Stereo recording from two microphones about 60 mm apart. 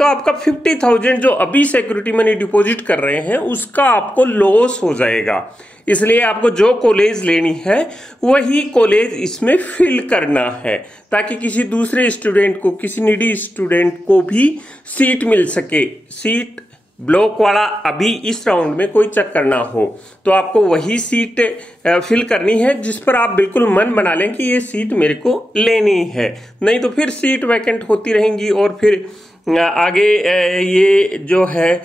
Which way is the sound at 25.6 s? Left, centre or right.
Centre.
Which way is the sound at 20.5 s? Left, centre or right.
Centre.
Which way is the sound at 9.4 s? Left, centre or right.
Left.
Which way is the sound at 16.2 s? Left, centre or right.
Left.